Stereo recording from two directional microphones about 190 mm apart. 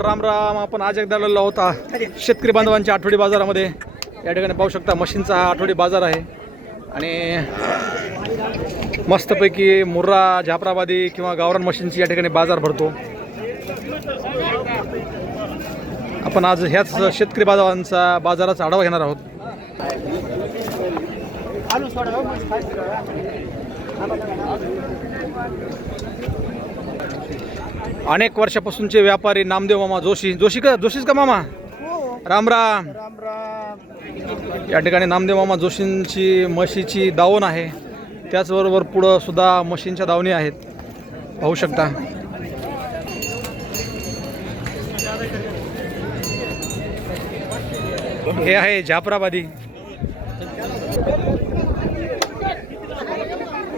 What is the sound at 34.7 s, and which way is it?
Speech, centre (ahead or behind).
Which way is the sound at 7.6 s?
20° left (ahead or behind).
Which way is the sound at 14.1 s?
45° left (ahead or behind).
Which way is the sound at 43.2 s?
55° left (ahead or behind).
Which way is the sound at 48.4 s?
Centre (ahead or behind).